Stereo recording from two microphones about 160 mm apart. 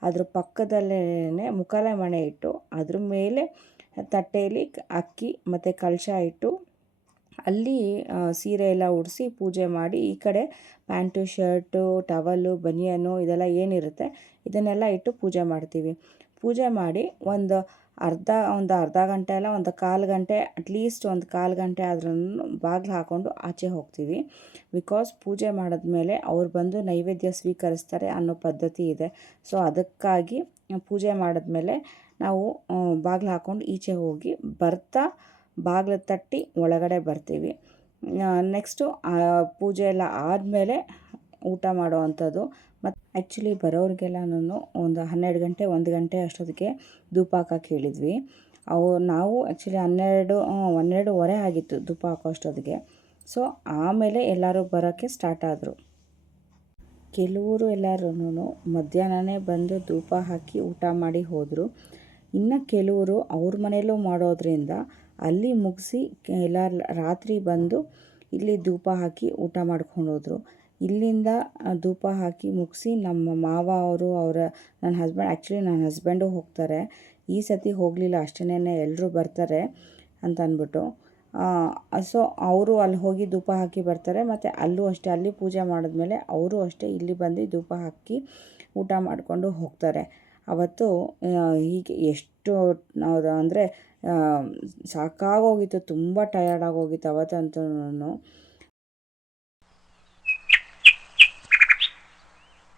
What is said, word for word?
ಅದ್ರ ಪಕ್ಕದಲ್ಲೇ ಮುಕ್ಕಾಲೆ ಮಣೆ ಇಟ್ಟು ಅದ್ರ ಮೇಲೆ ತಟ್ಟೆಯಲ್ಲಿ ಅಕ್ಕಿ ಮತ್ತು ಕಲಶ ಇಟ್ಟು ಅಲ್ಲಿ ಸೀರೆ ಎಲ್ಲ ಉಡಿಸಿ ಪೂಜೆ ಮಾಡಿ, ಈ ಕಡೆ ಪ್ಯಾಂಟು ಶರ್ಟು ಟವಲ್ಲು ಬನಿಯನು ಇದೆಲ್ಲ ಏನಿರುತ್ತೆ ಇದನ್ನೆಲ್ಲ ಇಟ್ಟು ಪೂಜೆ ಮಾಡ್ತೀವಿ. ಪೂಜೆ ಮಾಡಿ ಒಂದು ಅರ್ಧ ಒಂದು ಅರ್ಧ ಗಂಟೆ ಅಲ್ಲ ಒಂದು ಕಾಲು ಗಂಟೆ ಅಟ್ಲೀಸ್ಟ್ ಒಂದು ಕಾಲು ಗಂಟೆ ಆದ್ರೂ ಬಾಗಿಲು ಹಾಕ್ಕೊಂಡು ಆಚೆ ಹೋಗ್ತೀವಿ. ಬಿಕಾಸ್ ಪೂಜೆ ಮಾಡಿದ್ಮೇಲೆ ಅವ್ರು ಬಂದು ನೈವೇದ್ಯ ಸ್ವೀಕರಿಸ್ತಾರೆ ಅನ್ನೋ ಪದ್ಧತಿ ಇದೆ. ಸೊ ಅದಕ್ಕಾಗಿ ಪೂಜೆ ಮಾಡಿದ್ಮೇಲೆ ನಾವು ಬಾಗಿಲು ಹಾಕ್ಕೊಂಡು ಈಚೆ ಹೋಗಿ ಬರ್ತಾ ಬಾಗಿಲು ತಟ್ಟಿ ಒಳಗಡೆ ಬರ್ತೀವಿ. ನೆಕ್ಸ್ಟು ಪೂಜೆ ಎಲ್ಲ ಆದಮೇಲೆ ಊಟ ಮಾಡೋ ಅಂಥದ್ದು. ಮತ್ತು ಆ್ಯಕ್ಚುಲಿ ಬರೋರಿಗೆಲ್ಲನೂ ಒಂದು ಹನ್ನೆರಡು ಗಂಟೆ ಒಂದು ಗಂಟೆ ಅಷ್ಟೊತ್ತಿಗೆ ಧೂಪ ಹಾಕಕ್ಕೆ ಹೇಳಿದ್ವಿ. ಅವು ನಾವು ಆ್ಯಕ್ಚುಲಿ ಹನ್ನೆರಡು ಹನ್ನೆರಡುವರೆ ಆಗಿತ್ತು ಧೂಪ ಹಾಕೋ ಅಷ್ಟೊತ್ತಿಗೆ. ಸೊ ಆಮೇಲೆ ಎಲ್ಲರೂ ಬರೋಕ್ಕೆ ಸ್ಟಾರ್ಟ್ ಆದರು. ಕೆಲವರು ಎಲ್ಲರೂ ಮಧ್ಯಾಹ್ನನೇ ಬಂದು ಧೂಪ ಹಾಕಿ ಊಟ ಮಾಡಿ ಹೋದರು. ಇನ್ನು ಕೆಲವರು ಅವ್ರ ಮನೆಯಲ್ಲೂ ಮಾಡೋದ್ರಿಂದ ಅಲ್ಲಿ ಮುಗಿಸಿ ಎಲ್ಲ ರಾತ್ರಿ ಬಂದು ಇಲ್ಲಿ ಧೂಪ ಹಾಕಿ ಊಟ ಮಾಡ್ಕೊಂಡು ಹೋದರು. ಇಲ್ಲಿಂದ ಧೂಪ ಹಾಕಿ ಮುಗಿಸಿ ನಮ್ಮ ಮಾವ ಅವರು ಅವರ ನನ್ನ ಹಸ್ಬೆಂಡ್ ಆ್ಯಕ್ಚುಲಿ ನನ್ನ ಹಸ್ಬೆಂಡು ಹೋಗ್ತಾರೆ. ಈ ಸತಿ ಹೋಗಲಿಲ್ಲ, ಅಷ್ಟೇನೇ ಎಲ್ಲರೂ ಬರ್ತಾರೆ ಅಂತ ಅಂದ್ಬಿಟ್ಟು. ಸೊ ಅವರು ಅಲ್ಲಿ ಹೋಗಿ ಧೂಪ ಹಾಕಿ ಬರ್ತಾರೆ. ಮತ್ತು ಅಲ್ಲೂ ಅಷ್ಟೇ, ಅಲ್ಲಿ ಪೂಜೆ ಮಾಡಿದ್ಮೇಲೆ ಅವರು ಅಷ್ಟೇ ಇಲ್ಲಿ ಬಂದು ಧೂಪ ಹಾಕಿ ಊಟ ಮಾಡಿಕೊಂಡು ಹೋಗ್ತಾರೆ. ಅವತ್ತು ಹೀಗೆ ಎಷ್ಟು ಅಂದರೆ ಸಾಕಾಗೋಗಿತ್ತು, ತುಂಬ ಟಯರ್ಡ್ ಆಗೋಗಿತ್ತು ಅವತ್ತಂತೂ.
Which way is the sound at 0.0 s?
20° right (ahead or behind).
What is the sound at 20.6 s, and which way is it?
Speech, 20° right (ahead or behind).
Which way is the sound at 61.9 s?
15° right (ahead or behind).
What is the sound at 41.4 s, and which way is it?
A woman's voice, 10° right (ahead or behind).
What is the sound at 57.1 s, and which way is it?
A woman's voice, 20° right (ahead or behind).